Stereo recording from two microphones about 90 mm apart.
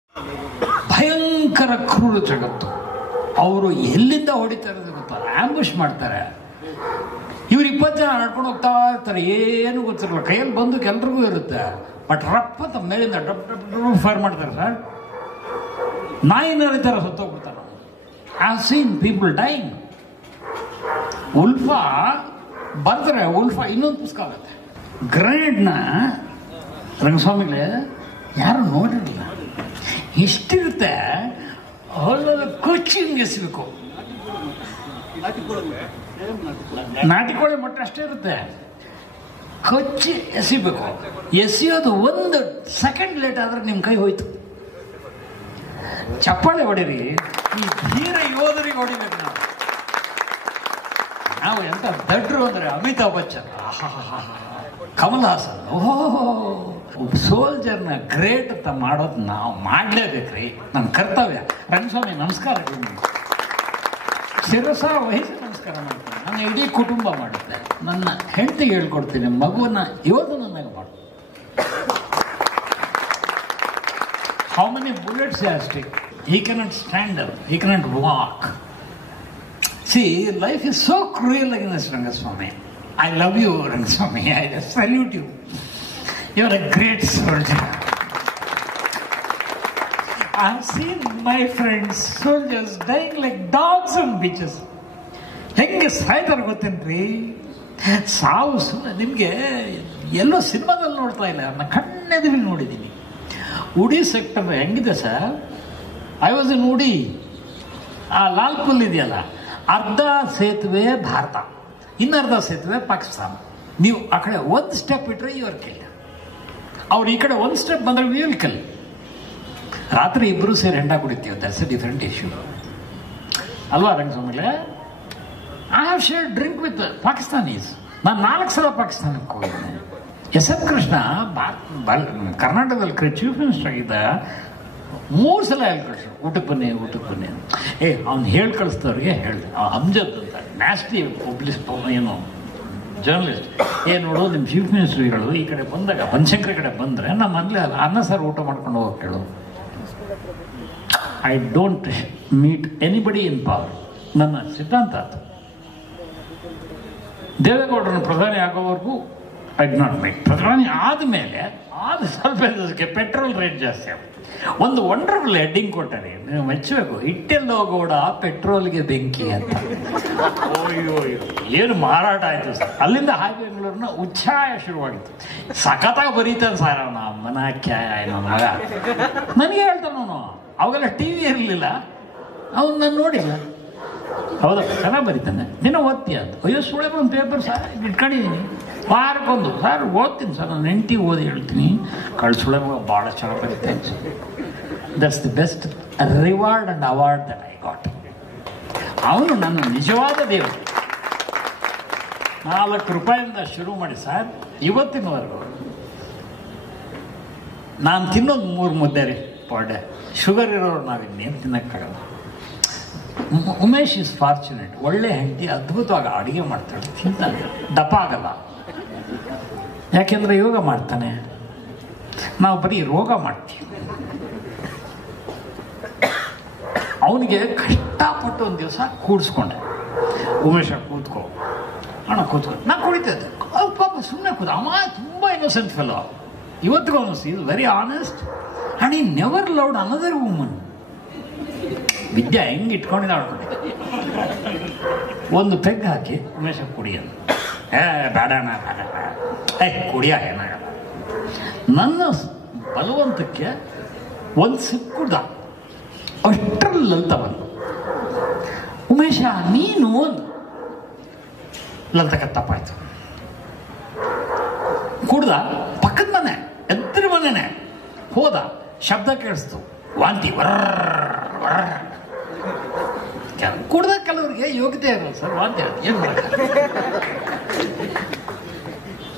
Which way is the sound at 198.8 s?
25° right (ahead or behind).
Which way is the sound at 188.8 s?
30° right (ahead or behind).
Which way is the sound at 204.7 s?
25° right (ahead or behind).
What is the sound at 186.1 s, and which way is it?
A man's voice, 25° right (ahead or behind).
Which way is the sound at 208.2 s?
25° right (ahead or behind).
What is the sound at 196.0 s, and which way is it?
A man's voice, 25° right (ahead or behind).